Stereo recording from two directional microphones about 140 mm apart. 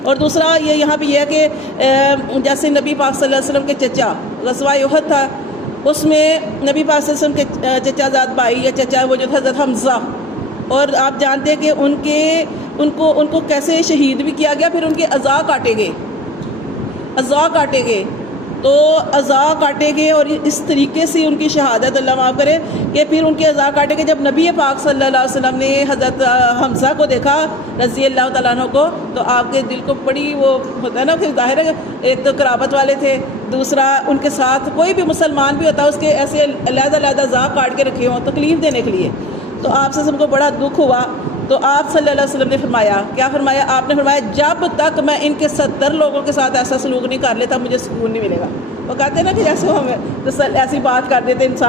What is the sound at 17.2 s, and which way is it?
A woman's voice, 40° left (ahead or behind).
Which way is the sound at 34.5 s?
45° left (ahead or behind).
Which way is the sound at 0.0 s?
45° left (ahead or behind).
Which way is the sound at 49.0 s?
50° left (ahead or behind).